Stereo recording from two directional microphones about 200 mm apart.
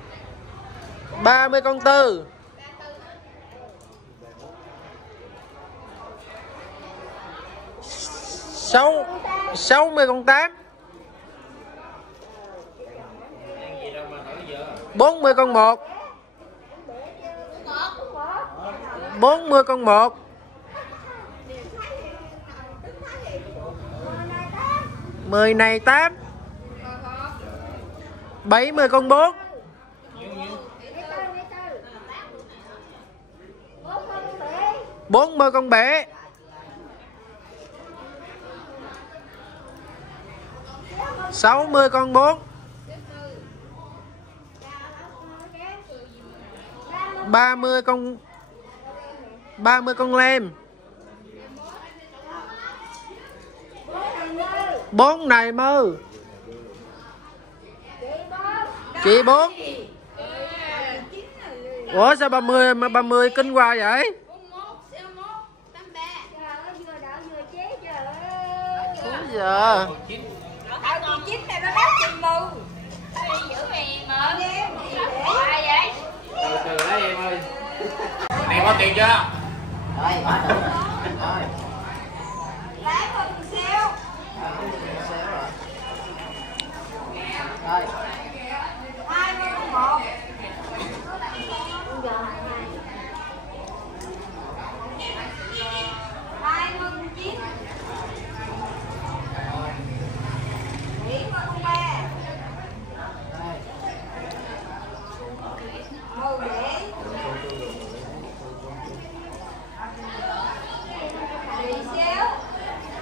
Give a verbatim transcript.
ba mươi con tư. sáu sáu mươi con tám. bốn mươi con một. bốn mươi con một. mười này tám. bảy mươi con bốn. bốn mươi con bể. sáu mươi con bốn. ba mươi con ba mươi con lem. bốn này mơ. Chị bốn. Ủa sao ba mươi mà ba mươi kinh qua vậy? Ủa giờ. chín này nó đắt chừng mù. Giữ mày mở đi. Ai vậy? Từ từ đấy em ơi. Này có tiền chưa? Rồi, quá đủ rồi. Lấy một xíu. Rồi. hai mươi con một. hai mươi con chín. bảy mươi con ba. mười bảy.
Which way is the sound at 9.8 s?
20° left (ahead or behind).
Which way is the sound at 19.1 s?
10° left (ahead or behind).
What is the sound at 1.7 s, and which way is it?
Speech, 20° left (ahead or behind).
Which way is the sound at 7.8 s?
35° left (ahead or behind).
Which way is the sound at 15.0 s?
25° left (ahead or behind).